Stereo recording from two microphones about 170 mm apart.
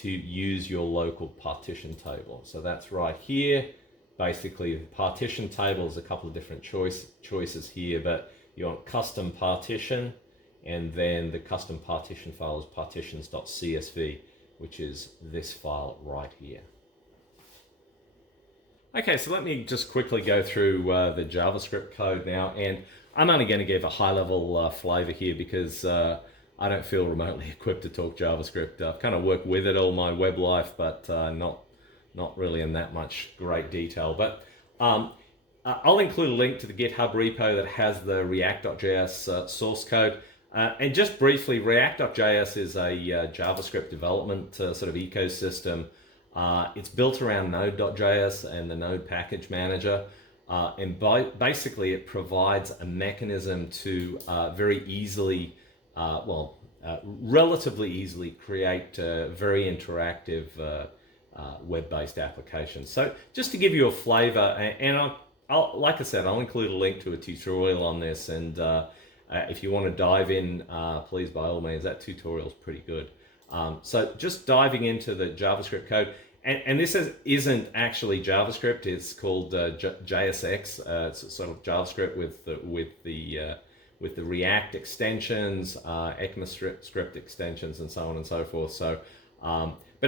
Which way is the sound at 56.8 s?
65° left (ahead or behind).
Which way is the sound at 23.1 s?
80° left.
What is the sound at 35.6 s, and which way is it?
Speech, 70° left (ahead or behind).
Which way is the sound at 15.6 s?
50° left (ahead or behind).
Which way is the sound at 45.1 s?
65° left (ahead or behind).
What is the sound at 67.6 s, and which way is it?
Speech, 65° left (ahead or behind).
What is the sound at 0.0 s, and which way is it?
Speech, 50° left (ahead or behind).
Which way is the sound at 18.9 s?
80° left.